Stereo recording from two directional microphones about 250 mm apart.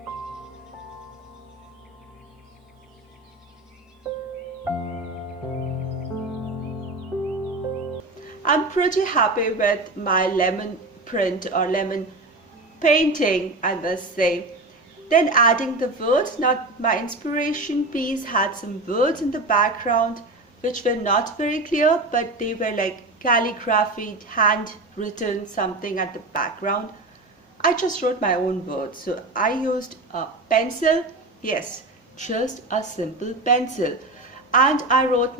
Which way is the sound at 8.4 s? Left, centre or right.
Left.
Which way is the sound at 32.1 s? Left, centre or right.
Left.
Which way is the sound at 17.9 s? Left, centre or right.
Left.